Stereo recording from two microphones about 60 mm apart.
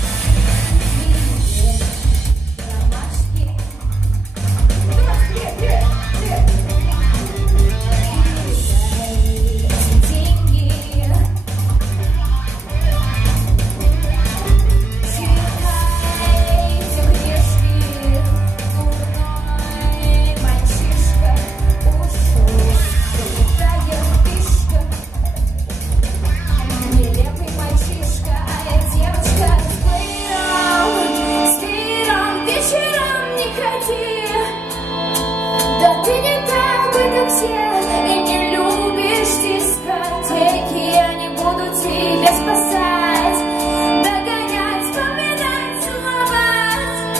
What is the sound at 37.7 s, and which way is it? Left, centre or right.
Music, centre.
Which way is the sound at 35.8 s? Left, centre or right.
Centre.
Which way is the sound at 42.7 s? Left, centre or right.
Left.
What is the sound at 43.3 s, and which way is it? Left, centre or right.
Music, centre.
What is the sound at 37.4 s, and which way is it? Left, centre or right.
Music, centre.